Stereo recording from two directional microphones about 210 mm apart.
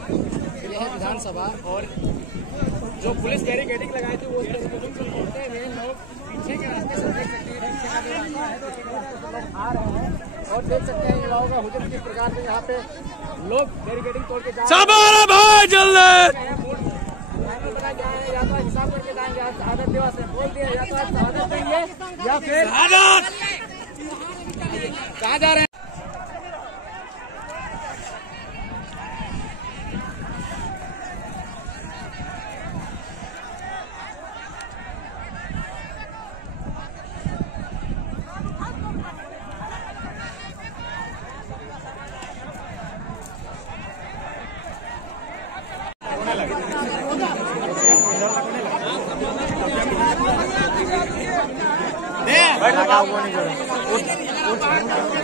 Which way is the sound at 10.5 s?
50° right (ahead or behind).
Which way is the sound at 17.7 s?
50° right (ahead or behind).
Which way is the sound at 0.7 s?
45° left (ahead or behind).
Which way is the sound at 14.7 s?
Centre (ahead or behind).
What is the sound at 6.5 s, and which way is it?
Speech, 40° left (ahead or behind).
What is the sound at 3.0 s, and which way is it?
Speech, 45° left (ahead or behind).